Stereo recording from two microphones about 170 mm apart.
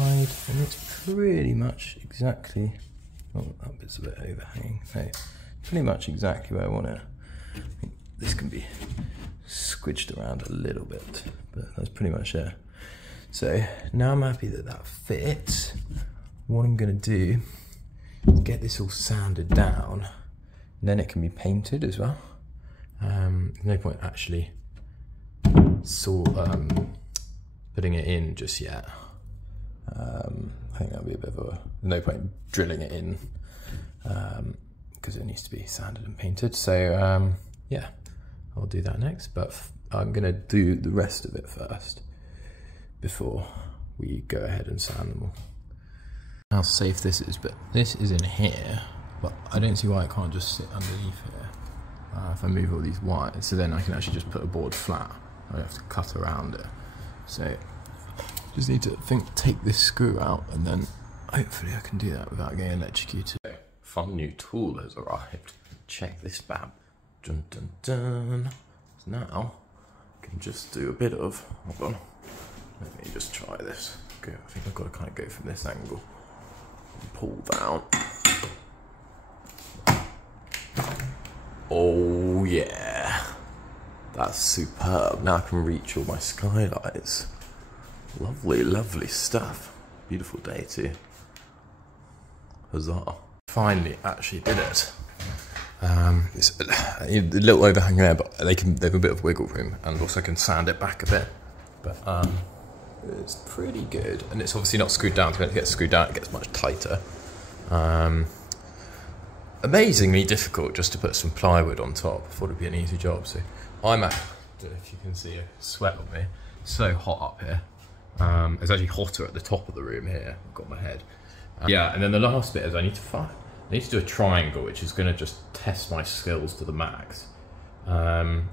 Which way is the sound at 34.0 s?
15° left (ahead or behind).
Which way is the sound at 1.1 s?
15° right (ahead or behind).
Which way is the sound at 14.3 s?
5° left (ahead or behind).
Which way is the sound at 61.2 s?
25° right (ahead or behind).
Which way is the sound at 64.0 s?
5° left (ahead or behind).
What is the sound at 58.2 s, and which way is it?
Speech, 40° right (ahead or behind).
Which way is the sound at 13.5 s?
15° left (ahead or behind).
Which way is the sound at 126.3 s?
15° left (ahead or behind).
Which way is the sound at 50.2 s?
35° right (ahead or behind).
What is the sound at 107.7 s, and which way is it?
Speech, 5° left (ahead or behind).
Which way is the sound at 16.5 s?
Centre (ahead or behind).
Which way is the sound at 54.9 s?
20° right (ahead or behind).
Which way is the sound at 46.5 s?
20° right (ahead or behind).